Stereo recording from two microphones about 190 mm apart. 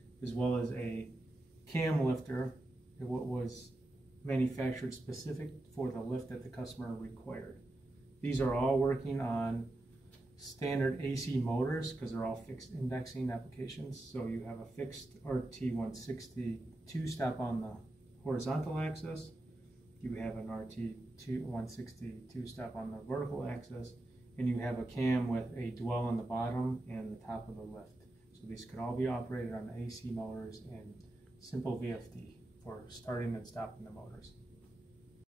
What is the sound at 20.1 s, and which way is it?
Speech, 5° left (ahead or behind).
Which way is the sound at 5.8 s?
5° left (ahead or behind).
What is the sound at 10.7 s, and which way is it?
Speech, 10° left (ahead or behind).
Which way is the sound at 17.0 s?
15° left (ahead or behind).